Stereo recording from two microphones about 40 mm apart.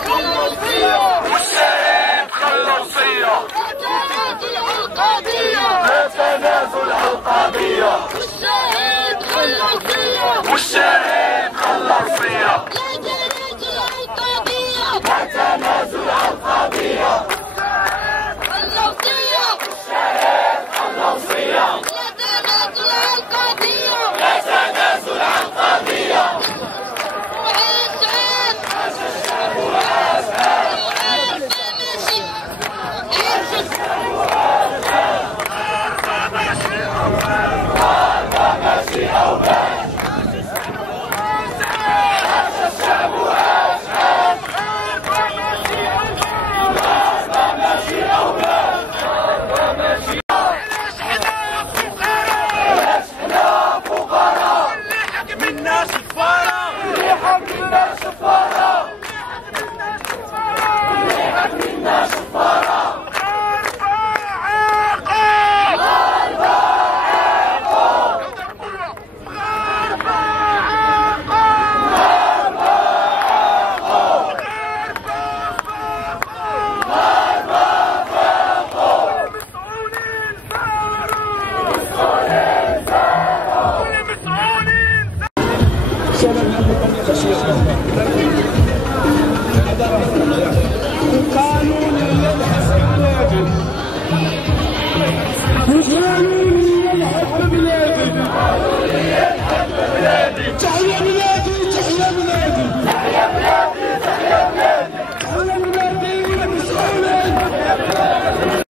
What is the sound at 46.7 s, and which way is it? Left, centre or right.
Crowd, left.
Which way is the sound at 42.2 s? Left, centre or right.
Right.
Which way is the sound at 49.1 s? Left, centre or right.
Right.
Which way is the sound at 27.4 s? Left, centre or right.
Left.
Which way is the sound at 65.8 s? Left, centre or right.
Right.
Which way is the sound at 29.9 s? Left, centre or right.
Centre.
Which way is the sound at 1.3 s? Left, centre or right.
Right.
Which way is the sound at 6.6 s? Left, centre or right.
Right.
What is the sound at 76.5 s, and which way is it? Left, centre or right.
Battle cry, centre.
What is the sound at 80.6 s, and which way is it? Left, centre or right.
Battle cry, left.